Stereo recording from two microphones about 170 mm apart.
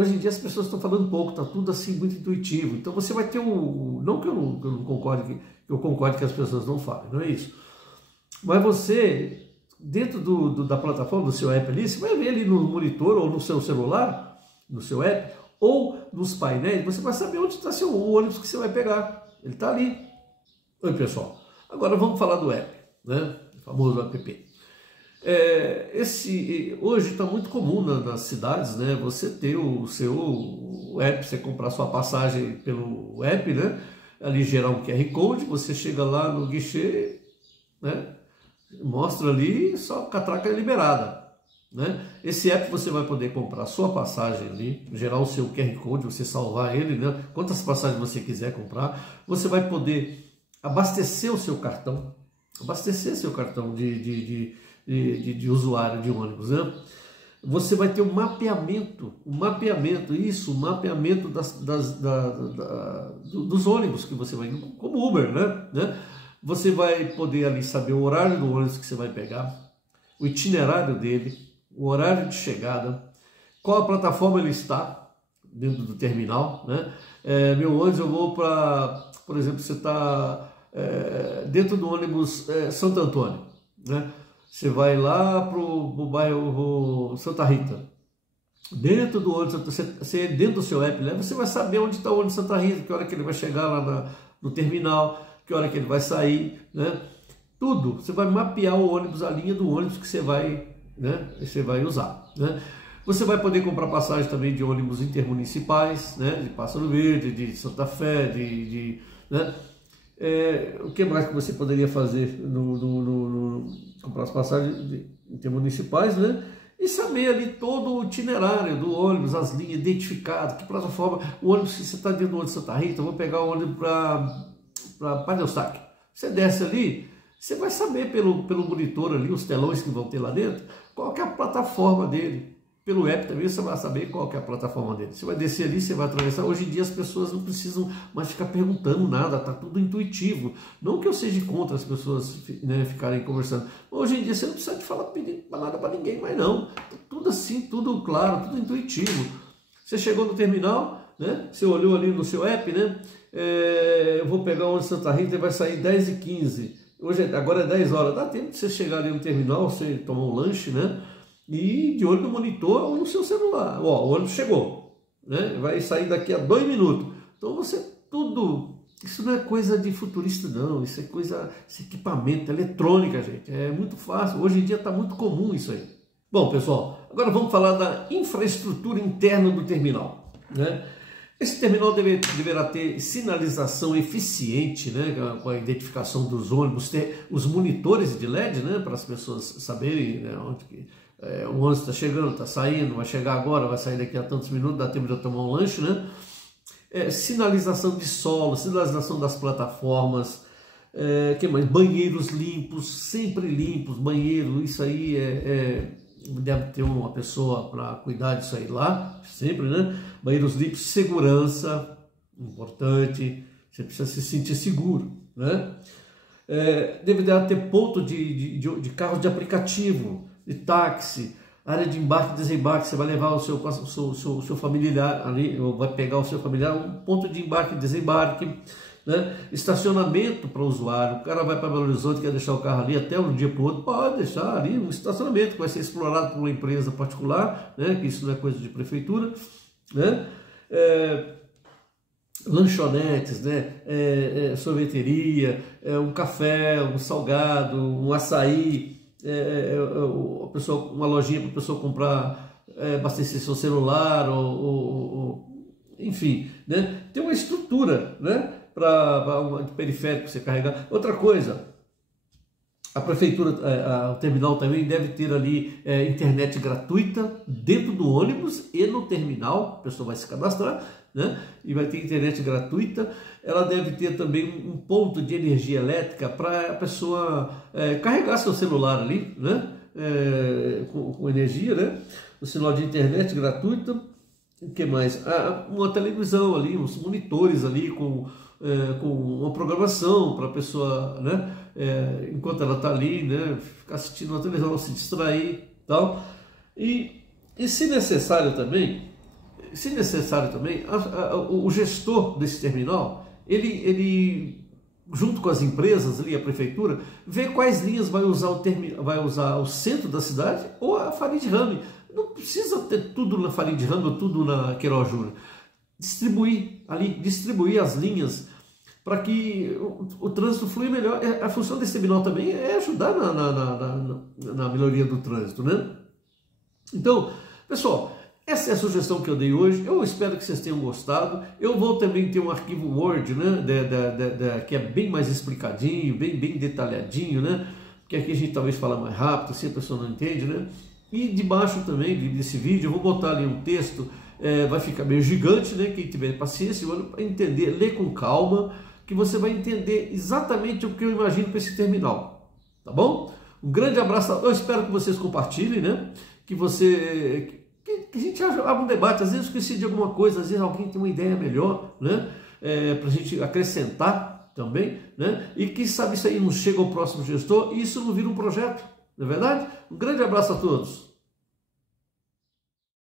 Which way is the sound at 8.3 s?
15° right (ahead or behind).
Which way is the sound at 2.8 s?
15° right (ahead or behind).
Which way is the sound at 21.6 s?
15° right (ahead or behind).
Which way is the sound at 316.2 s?
15° right (ahead or behind).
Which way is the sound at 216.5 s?
20° right (ahead or behind).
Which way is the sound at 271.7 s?
15° right (ahead or behind).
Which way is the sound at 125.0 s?
15° right (ahead or behind).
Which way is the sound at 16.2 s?
15° right (ahead or behind).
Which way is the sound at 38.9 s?
15° right (ahead or behind).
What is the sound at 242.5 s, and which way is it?
Speech, 15° right (ahead or behind).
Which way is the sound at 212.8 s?
15° right (ahead or behind).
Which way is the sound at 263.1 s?
15° right (ahead or behind).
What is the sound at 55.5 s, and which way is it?
Speech, 15° right (ahead or behind).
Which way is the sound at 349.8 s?
15° right (ahead or behind).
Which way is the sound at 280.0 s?
15° right (ahead or behind).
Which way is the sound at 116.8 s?
15° right (ahead or behind).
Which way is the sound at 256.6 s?
20° right (ahead or behind).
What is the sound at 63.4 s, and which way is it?
Speech, 15° right (ahead or behind).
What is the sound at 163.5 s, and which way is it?
A man's voice, 15° right (ahead or behind).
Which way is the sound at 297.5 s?
15° right (ahead or behind).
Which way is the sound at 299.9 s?
15° right (ahead or behind).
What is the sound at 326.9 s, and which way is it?
Speech, 20° right (ahead or behind).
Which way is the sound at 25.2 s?
15° right (ahead or behind).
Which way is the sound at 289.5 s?
15° right (ahead or behind).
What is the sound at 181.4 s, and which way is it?
Speech, 15° right (ahead or behind).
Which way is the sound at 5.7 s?
15° right (ahead or behind).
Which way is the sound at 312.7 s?
15° right (ahead or behind).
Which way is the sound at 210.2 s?
15° right (ahead or behind).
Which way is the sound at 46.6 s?
15° right (ahead or behind).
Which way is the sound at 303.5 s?
15° right (ahead or behind).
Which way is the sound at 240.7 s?
20° right (ahead or behind).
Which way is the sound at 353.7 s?
15° right (ahead or behind).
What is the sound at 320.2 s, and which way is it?
Speech, 15° right (ahead or behind).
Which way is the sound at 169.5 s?
15° right (ahead or behind).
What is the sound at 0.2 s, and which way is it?
Speech, 15° right (ahead or behind).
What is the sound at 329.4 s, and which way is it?
Speech, 15° right (ahead or behind).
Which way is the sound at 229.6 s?
15° right (ahead or behind).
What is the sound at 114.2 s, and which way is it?
Speech, 20° right (ahead or behind).